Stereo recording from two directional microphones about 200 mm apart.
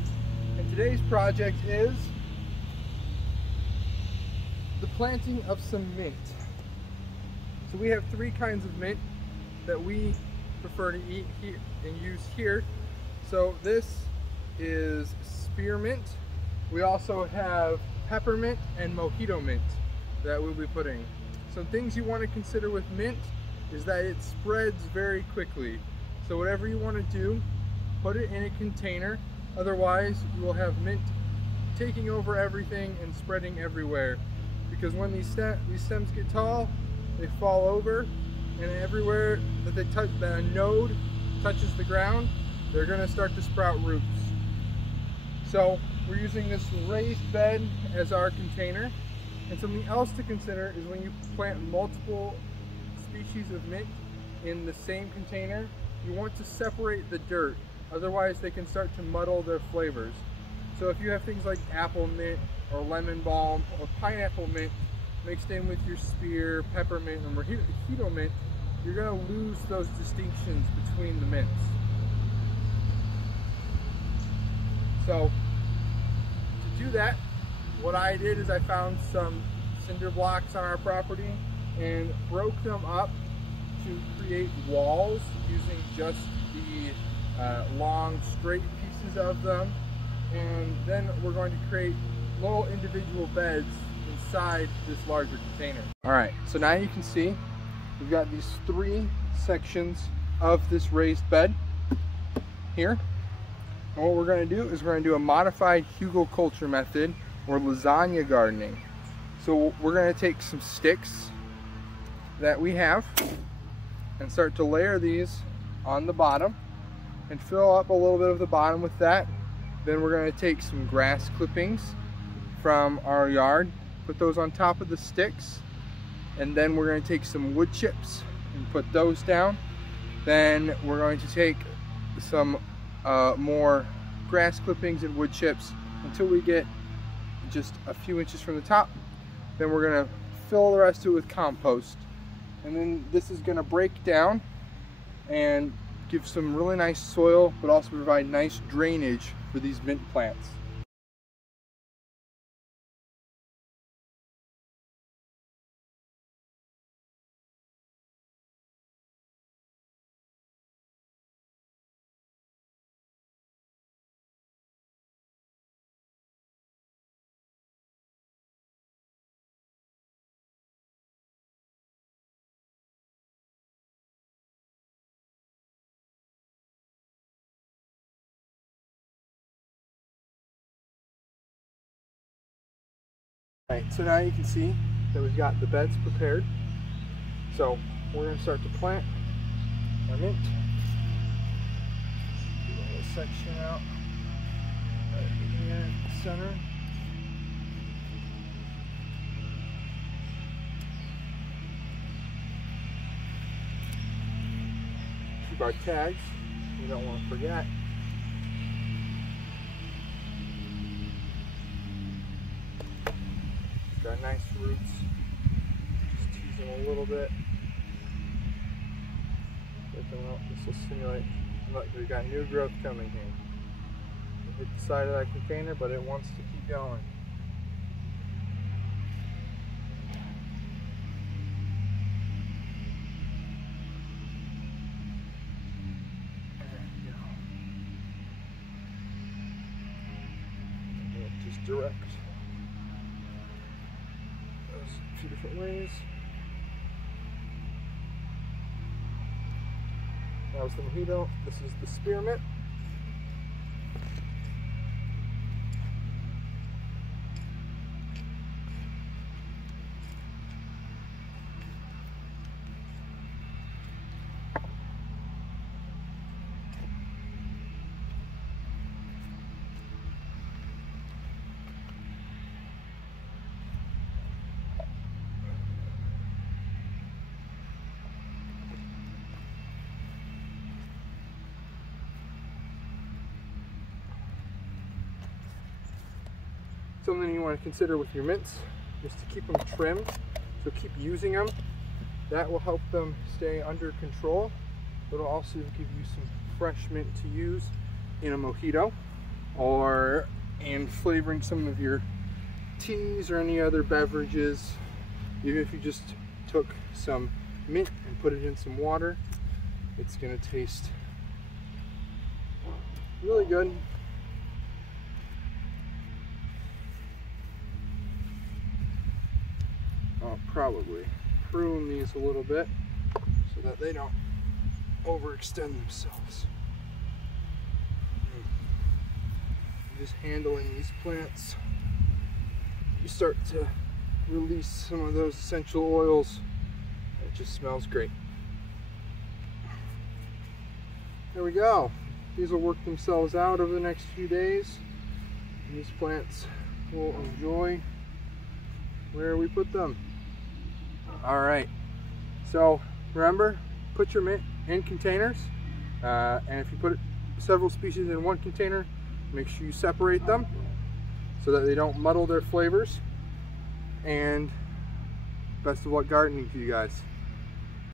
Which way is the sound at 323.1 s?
5° right (ahead or behind).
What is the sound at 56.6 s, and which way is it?
Speech, 10° right (ahead or behind).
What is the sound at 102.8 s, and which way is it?
Speech, centre (ahead or behind).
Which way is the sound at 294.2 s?
5° left (ahead or behind).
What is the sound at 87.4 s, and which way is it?
Speech, 10° right (ahead or behind).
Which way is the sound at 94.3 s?
10° right (ahead or behind).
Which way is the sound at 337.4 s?
Centre (ahead or behind).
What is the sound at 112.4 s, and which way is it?
Speech, 5° right (ahead or behind).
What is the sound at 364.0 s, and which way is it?
Speech, 10° right (ahead or behind).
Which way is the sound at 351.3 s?
10° right (ahead or behind).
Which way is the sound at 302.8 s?
5° right (ahead or behind).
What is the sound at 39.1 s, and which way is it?
Speech, 5° right (ahead or behind).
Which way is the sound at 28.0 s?
Centre (ahead or behind).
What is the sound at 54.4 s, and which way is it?
Speech, 10° right (ahead or behind).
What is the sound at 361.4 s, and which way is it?
Speech, 10° right (ahead or behind).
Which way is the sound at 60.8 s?
10° right (ahead or behind).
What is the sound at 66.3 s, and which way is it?
Speech, 10° right (ahead or behind).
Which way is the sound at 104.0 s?
Centre (ahead or behind).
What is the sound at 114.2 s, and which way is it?
Speech, 5° right (ahead or behind).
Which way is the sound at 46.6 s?
30° left (ahead or behind).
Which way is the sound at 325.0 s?
Centre (ahead or behind).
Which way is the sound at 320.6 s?
5° right (ahead or behind).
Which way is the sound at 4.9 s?
25° left (ahead or behind).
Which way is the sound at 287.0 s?
10° right (ahead or behind).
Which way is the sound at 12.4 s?
Centre (ahead or behind).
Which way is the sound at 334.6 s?
Centre (ahead or behind).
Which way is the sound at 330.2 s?
5° left (ahead or behind).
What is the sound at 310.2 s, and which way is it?
Speech, centre (ahead or behind).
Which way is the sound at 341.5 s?
Centre (ahead or behind).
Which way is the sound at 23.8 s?
Centre (ahead or behind).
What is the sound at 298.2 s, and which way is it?
Speech, 10° right (ahead or behind).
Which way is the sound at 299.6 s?
5° right (ahead or behind).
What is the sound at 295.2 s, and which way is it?
Speech, 5° right (ahead or behind).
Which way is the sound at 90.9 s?
10° right (ahead or behind).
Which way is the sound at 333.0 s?
5° left (ahead or behind).